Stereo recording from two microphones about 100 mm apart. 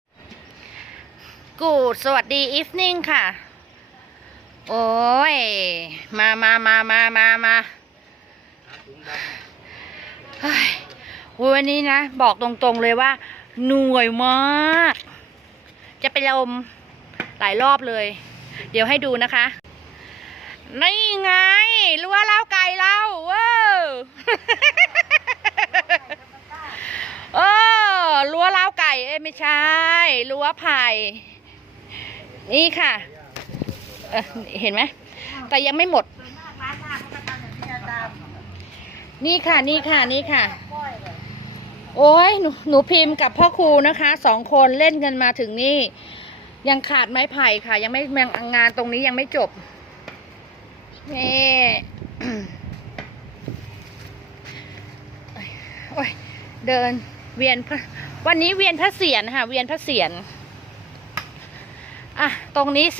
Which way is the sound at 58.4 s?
10° left (ahead or behind).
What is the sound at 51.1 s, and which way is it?
Speech, 30° left (ahead or behind).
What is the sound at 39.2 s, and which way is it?
Speech, 35° left (ahead or behind).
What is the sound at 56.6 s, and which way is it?
Speech, 30° left (ahead or behind).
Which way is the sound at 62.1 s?
15° left (ahead or behind).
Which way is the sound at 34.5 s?
25° left (ahead or behind).